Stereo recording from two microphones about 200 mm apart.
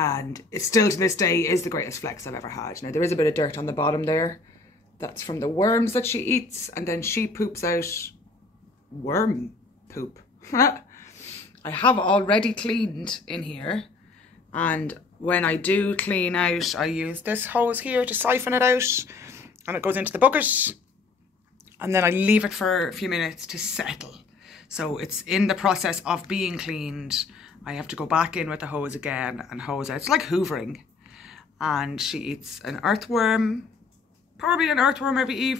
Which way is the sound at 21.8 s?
10° right (ahead or behind).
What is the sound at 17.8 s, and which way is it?
Speech, 5° right (ahead or behind).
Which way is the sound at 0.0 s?
15° left (ahead or behind).